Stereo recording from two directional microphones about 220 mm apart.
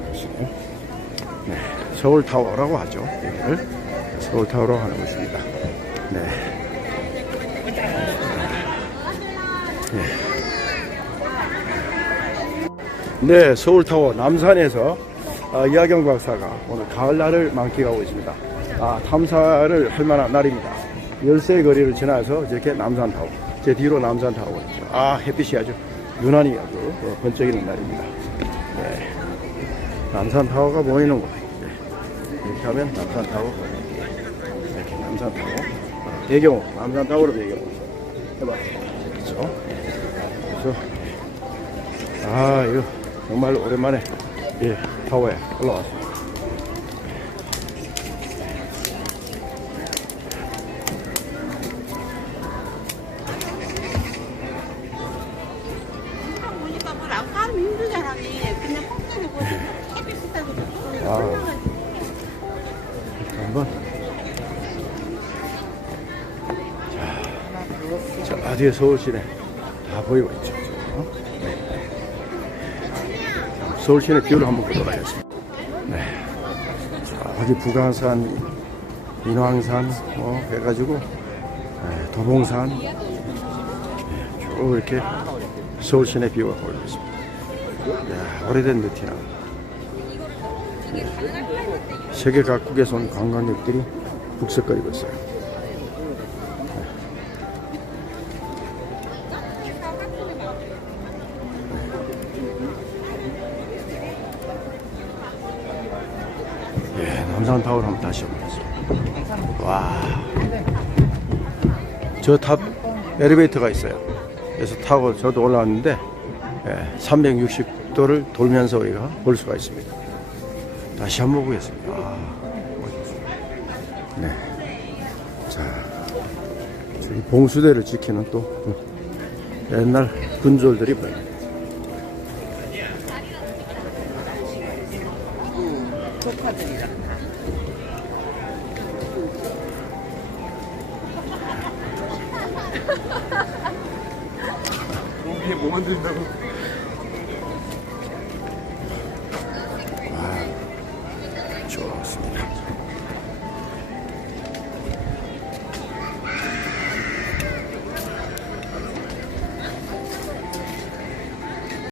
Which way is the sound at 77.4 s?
15° right (ahead or behind).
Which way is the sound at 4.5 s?
Centre (ahead or behind).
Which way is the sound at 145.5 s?
15° right (ahead or behind).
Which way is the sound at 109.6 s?
Centre (ahead or behind).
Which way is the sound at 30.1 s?
15° right (ahead or behind).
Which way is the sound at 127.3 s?
15° left (ahead or behind).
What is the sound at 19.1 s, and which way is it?
Speech, 5° right (ahead or behind).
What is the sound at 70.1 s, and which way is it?
Speech, 10° right (ahead or behind).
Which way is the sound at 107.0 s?
Centre (ahead or behind).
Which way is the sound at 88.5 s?
5° right (ahead or behind).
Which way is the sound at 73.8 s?
5° left (ahead or behind).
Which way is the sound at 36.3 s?
5° right (ahead or behind).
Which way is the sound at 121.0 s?
Centre (ahead or behind).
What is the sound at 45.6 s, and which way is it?
Speech, 10° left (ahead or behind).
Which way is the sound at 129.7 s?
10° right (ahead or behind).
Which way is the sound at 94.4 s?
15° left (ahead or behind).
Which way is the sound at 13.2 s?
5° left (ahead or behind).